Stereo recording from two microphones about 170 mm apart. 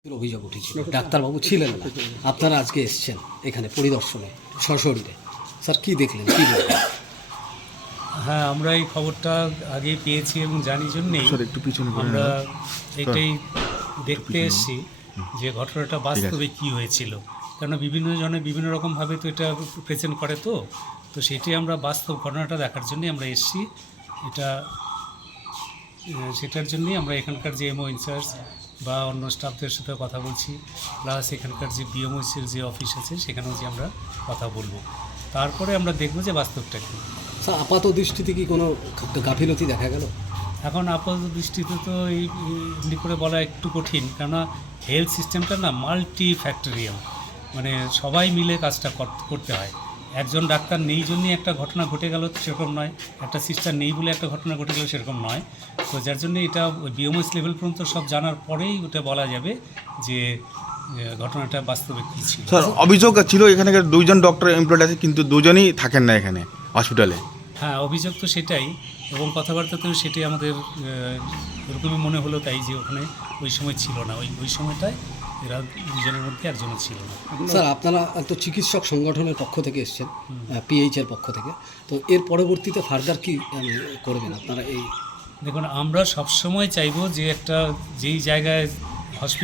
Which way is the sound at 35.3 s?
5° left (ahead or behind).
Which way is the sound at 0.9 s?
75° left (ahead or behind).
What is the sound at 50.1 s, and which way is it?
A man's voice, 10° left (ahead or behind).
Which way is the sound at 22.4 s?
5° left (ahead or behind).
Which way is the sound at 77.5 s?
75° left (ahead or behind).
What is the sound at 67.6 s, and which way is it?
A man's voice, 5° left (ahead or behind).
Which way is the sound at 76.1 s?
5° left (ahead or behind).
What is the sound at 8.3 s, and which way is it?
Speech, 10° left (ahead or behind).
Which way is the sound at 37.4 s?
80° left.